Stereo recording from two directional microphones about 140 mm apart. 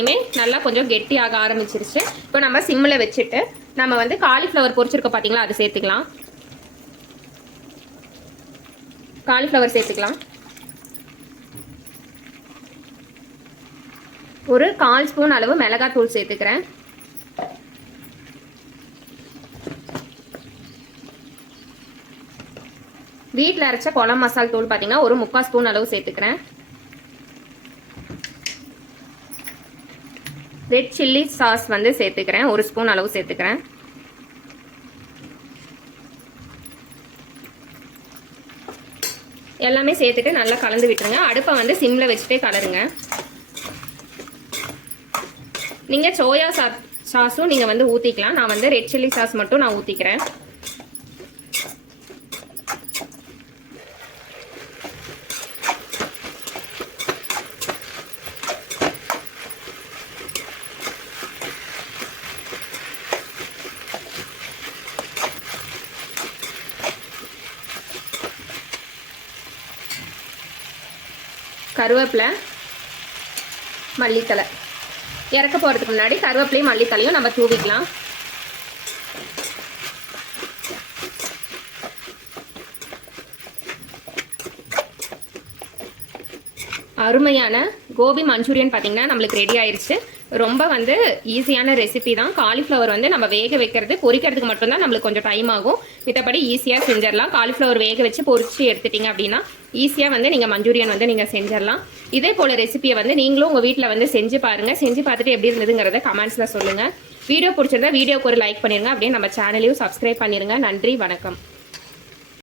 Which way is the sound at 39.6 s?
45° right (ahead or behind).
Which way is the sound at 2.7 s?
Centre (ahead or behind).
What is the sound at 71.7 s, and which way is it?
Speech, 25° right (ahead or behind).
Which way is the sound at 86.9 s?
50° right (ahead or behind).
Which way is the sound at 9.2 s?
25° right (ahead or behind).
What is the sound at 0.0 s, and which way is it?
A woman's voice, 45° right (ahead or behind).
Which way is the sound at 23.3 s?
25° right (ahead or behind).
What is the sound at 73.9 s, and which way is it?
Speech, 25° right (ahead or behind).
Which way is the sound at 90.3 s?
55° right (ahead or behind).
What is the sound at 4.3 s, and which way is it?
A woman's voice, 25° right (ahead or behind).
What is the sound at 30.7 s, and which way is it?
A woman's voice, 15° right (ahead or behind).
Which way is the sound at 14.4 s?
15° right (ahead or behind).